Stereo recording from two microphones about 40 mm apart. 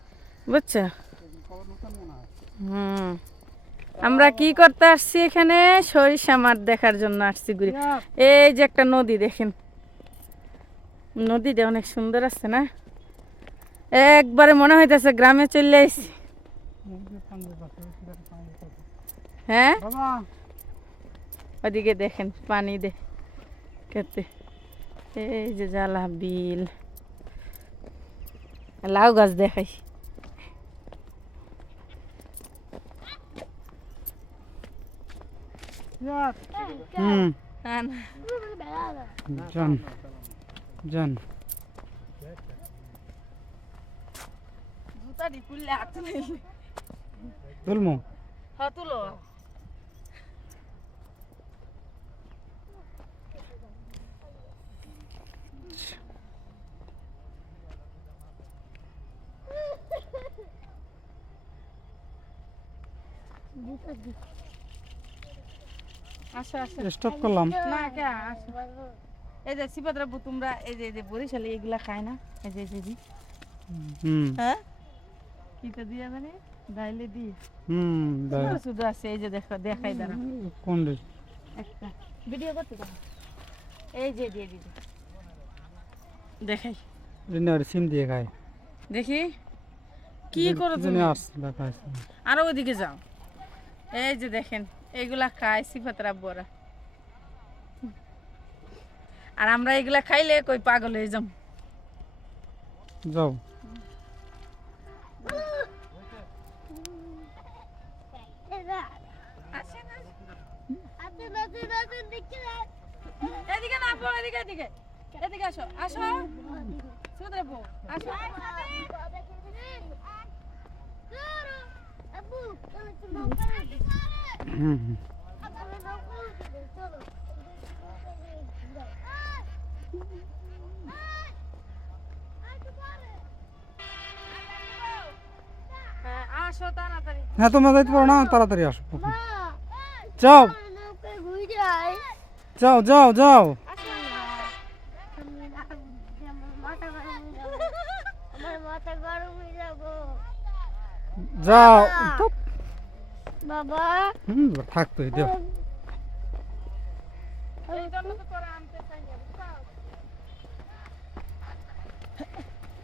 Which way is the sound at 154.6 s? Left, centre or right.
Right.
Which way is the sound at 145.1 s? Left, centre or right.
Centre.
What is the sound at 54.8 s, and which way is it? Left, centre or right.
Music, right.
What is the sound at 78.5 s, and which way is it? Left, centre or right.
Speech, centre.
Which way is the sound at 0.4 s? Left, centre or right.
Right.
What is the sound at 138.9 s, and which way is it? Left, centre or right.
Speech, centre.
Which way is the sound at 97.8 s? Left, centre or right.
Centre.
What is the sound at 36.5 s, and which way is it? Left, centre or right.
Speech, left.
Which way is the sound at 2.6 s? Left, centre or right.
Right.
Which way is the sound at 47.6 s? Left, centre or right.
Right.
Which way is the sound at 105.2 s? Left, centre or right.
Centre.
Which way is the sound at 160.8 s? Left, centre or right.
Centre.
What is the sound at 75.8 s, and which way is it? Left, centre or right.
Speech, centre.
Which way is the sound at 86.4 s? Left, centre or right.
Left.